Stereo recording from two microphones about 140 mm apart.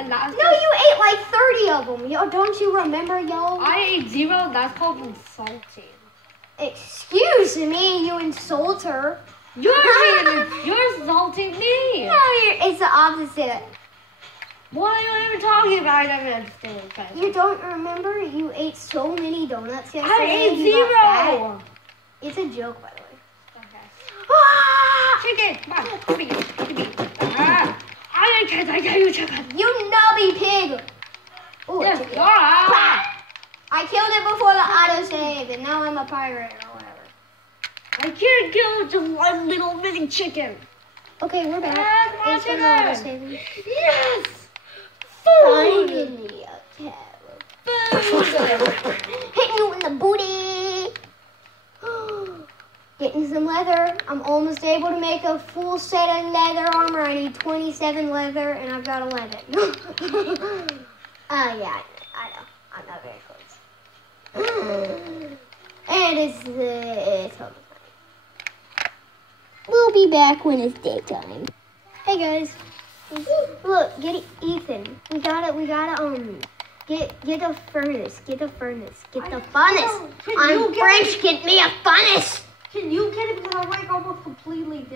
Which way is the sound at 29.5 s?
15° right (ahead or behind).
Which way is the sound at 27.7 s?
70° left (ahead or behind).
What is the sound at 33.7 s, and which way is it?
A woman's voice, 15° right (ahead or behind).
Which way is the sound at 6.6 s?
20° right (ahead or behind).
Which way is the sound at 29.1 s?
70° left (ahead or behind).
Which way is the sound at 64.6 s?
20° right (ahead or behind).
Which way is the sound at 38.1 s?
70° left (ahead or behind).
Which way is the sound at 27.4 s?
65° left (ahead or behind).